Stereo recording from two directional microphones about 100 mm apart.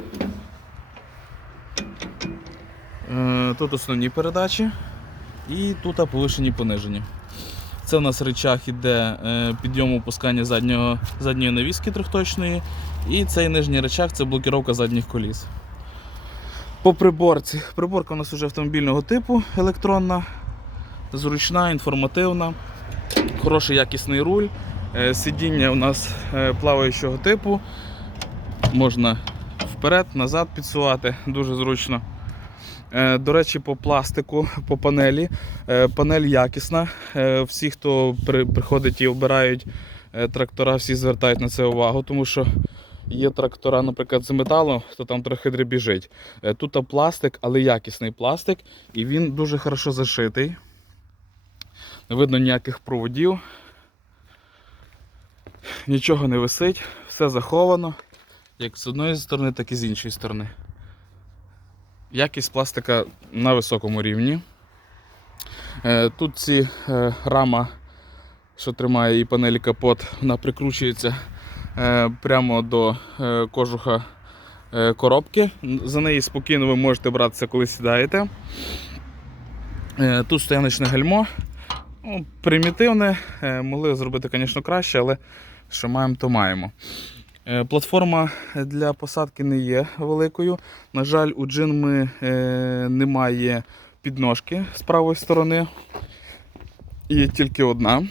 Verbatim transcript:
Тут основні передачі і тут повишені понижені. Це у нас рычаг іде підйому опускання заднього, задньої навіски трьохточної, і цей нижній рычаг – це блокировка задніх коліс. По приборці. Приборка у нас вже автомобільного типу, електронна, зручна, інформативна, хороший якісний руль, сидіння у нас плаваючого типу, можна вперед, назад підсувати, дуже зручно. До речі, по пластику, по панелі. Панель якісна. Всі, хто приходить і обирають трактора, всі звертають на це увагу, тому що є трактора, наприклад, з металу, то там трохи дребіжить. Тут пластик, але якісний пластик, і він дуже хорошо зашитий. Не видно ніяких проводів, нічого не висить, все заховано, як з одної сторони, так і з іншої сторони. Якість пластика на високому рівні. Тут ці рама, що тримає і панель, і капот, вона прикручується прямо до кожуха коробки. За неї спокійно ви можете братися, коли сідаєте. Тут стояночне гальмо. Ну, примітивне, могли зробити, звісно, краще, але що маємо, то маємо. Платформа для посадки не є великою. На жаль, у Джинми немає підножки з правої сторони. Є тільки одна.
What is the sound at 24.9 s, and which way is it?
Speech, 20° left (ahead or behind).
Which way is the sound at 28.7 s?
55° left (ahead or behind).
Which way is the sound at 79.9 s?
40° left (ahead or behind).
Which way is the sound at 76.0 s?
20° left (ahead or behind).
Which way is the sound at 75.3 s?
90° left.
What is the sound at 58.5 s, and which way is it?
Speech, 60° left (ahead or behind).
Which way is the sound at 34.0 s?
35° left (ahead or behind).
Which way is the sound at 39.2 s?
45° left (ahead or behind).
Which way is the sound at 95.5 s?
50° left (ahead or behind).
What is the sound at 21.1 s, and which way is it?
Speech, 55° left (ahead or behind).